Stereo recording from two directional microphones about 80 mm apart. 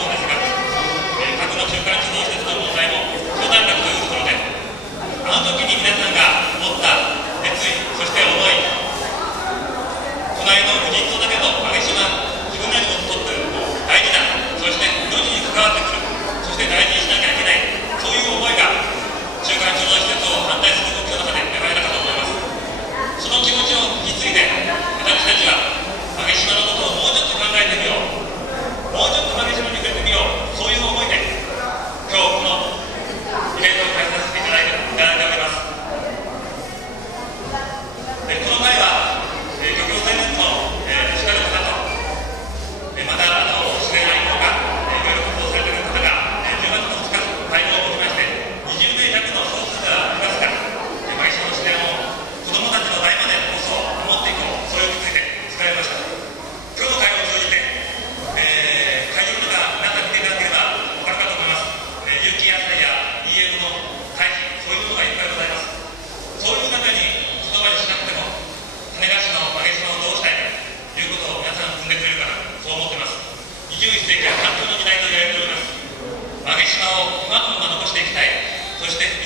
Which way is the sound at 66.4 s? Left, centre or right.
Right.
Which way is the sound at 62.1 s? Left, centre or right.
Right.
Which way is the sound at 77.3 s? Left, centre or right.
Centre.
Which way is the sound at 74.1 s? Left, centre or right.
Centre.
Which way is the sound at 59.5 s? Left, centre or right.
Right.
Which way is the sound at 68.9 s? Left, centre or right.
Right.